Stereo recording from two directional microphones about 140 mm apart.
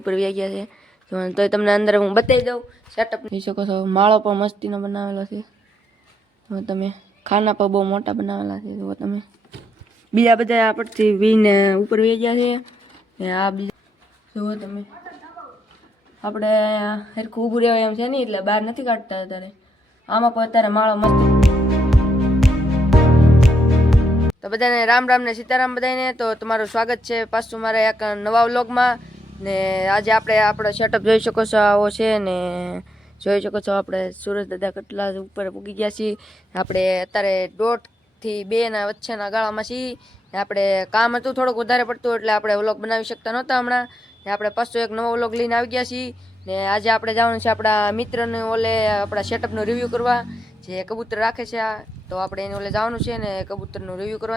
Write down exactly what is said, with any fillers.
ઉપર વ્યા ગયા છે તો તમને અંદર હું બતાવી દઉં સેટઅપ જોઈ શકો છો માળો પણ મસ્તીનો બનાવેલો છે તો તમે ખાના પણ બહુ મોટા બનાવેલા છે તો તમે બીજા બધા આપણથી વીને ઉપર વ્યા ગયા છે આ બીજા જુઓ તમે આપણે હરખું ઊભું રહેવાય એમ છે નહીં એટલે બહાર નથી કાઢતા અત્યારે આમાં પણ અત્યારે માળો મસ્ત તો બધાને રામ રામ ને સીતારામ બધાને તો તમારું સ્વાગત છે પાછું મારા એક નવા વ્લોગમાં ને આજે આપણે આપણો સેટઅપ જોઈ શકો છો આવો છે ને જોઈ શકો છો આપણે સુરજ દાદા કેટલા ઉપર પૂગી ગયા છીએ આપણે અત્યારે દોઢથી બેના વચ્ચેના ગાળામાં છીએ આપણે કામ હતું થોડુંક વધારે પડતું એટલે આપણે વ્લોગ બનાવી શકતા નહોતા હમણાં ને આપણે પાછો એક નવો વ્લોગ લઈને આવી ગયા છીએ ને આજે આપણે જવાનું છે આપણા મિત્રને ઓલે આપણા સેટઅપનું રિવ્યૂ કરવા જે કબૂતર રાખે છે આ તો આપણે એને ઓલે જવાનું છે ને કબૂતરનું રિવ્યૂ કરવા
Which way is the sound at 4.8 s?
25° right (ahead or behind).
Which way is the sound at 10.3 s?
10° right (ahead or behind).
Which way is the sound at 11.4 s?
25° left (ahead or behind).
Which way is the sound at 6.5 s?
25° right (ahead or behind).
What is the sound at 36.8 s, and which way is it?
Speech, centre (ahead or behind).